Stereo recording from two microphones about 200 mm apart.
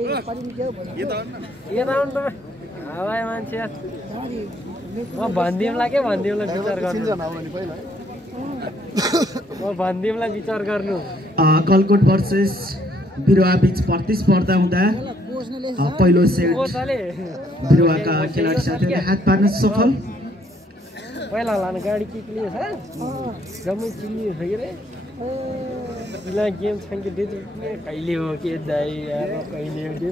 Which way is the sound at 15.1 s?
25° right (ahead or behind).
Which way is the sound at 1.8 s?
5° left (ahead or behind).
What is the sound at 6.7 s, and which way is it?
Speech, centre (ahead or behind).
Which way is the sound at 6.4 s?
20° right (ahead or behind).